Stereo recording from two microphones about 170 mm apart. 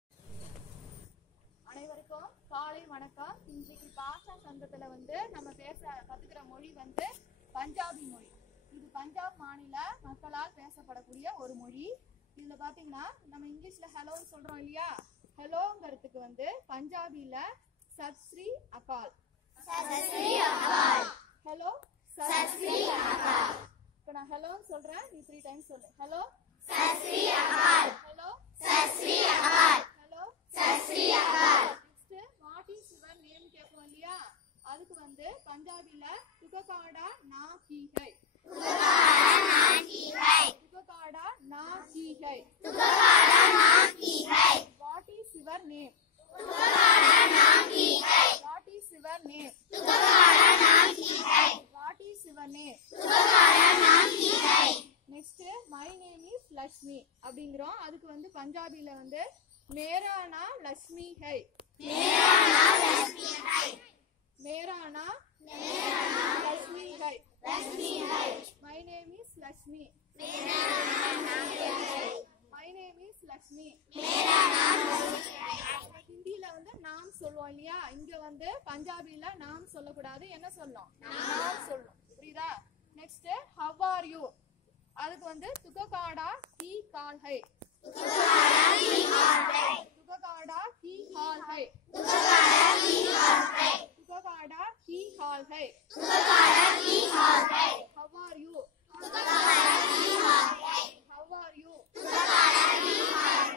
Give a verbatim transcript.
அனைவருக்கும் காலை வணக்கம். இன்றைக்கு பாஷா சங்கத்துல வந்து நம்ம பேச கத்துக்கிற மொழி வந்து பஞ்சாபி மொழி. இது பஞ்சாப் மாநில மக்களால் பேசப்படக்கூடிய ஒரு மொழி. இதுல பாத்தீங்கன்னா நம்ம இங்கிலீஷ்ல ஹலோன்னு சொல்றோம் இல்லையா, ஹலோங்கிறதுக்கு வந்து பஞ்சாபில சத் ஸ்ரீ அகால். ஹலோ சத் ஸ்ரீ அகால். இப்ப நான் ஹலோன்னு சொல்றேன், நீ த்ரீ டைம்ஸ் சொல்லு. ஹலோ சத் ஸ்ரீ அகால். ஹலோ சத் ஸ்ரீ அகால். ஹலோ சத் Sri Akal. Next what is your name கேட்போம் இல்லையா, அதுக்கு வந்து பஞ்சாபில துககாடா நா கி ஹை. துககாடா நா கி ஹை. துககாடா நா கி ஹை. துககாடா நா கி high. What is your name. துககாடா நா கி high. What is your name. துககாடா நா கி high. What is your name. துககாடா நா கி high. Next my name is Lakshmi அப்படிங்கிறோம். அதுக்கு வந்து பஞ்சாபில வந்து மேரா நாம் லட்சுமி ஹை. மேரா நாம் லட்சுமி ஹை. மேரா நாம் Lakshmi high. Lakshmi high. My name is Lakshmi. மேரா நாம் Lakshmi high. My name is Lakshmi. மேரா நாம் லட்சுமி ஹை. ஹிந்தில வந்து நாம் சொல்லுவோம் இல்லையா, இங்க வந்து பஞ்சாபில நாம் சொல்லக்கூடாது, என்ன சொல்லணும், நாம் சொல்லணும். புரியுதா? நெக்ஸ்ட் ஹவ் ஆர் யூ, அதுக்கு வந்து துககாடா கி கால் high. துககாடா Ki call high. துககாடா Ki call high. துககாடா Ki call high. துககாடா Ki call high. துககாடா Ki call high. How are you. துககாடா Ki call high. How are you. துககாடா Ki call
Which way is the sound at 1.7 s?
30° left (ahead or behind).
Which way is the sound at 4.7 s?
5° left (ahead or behind).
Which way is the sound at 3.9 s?
20° left (ahead or behind).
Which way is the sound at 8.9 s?
10° right (ahead or behind).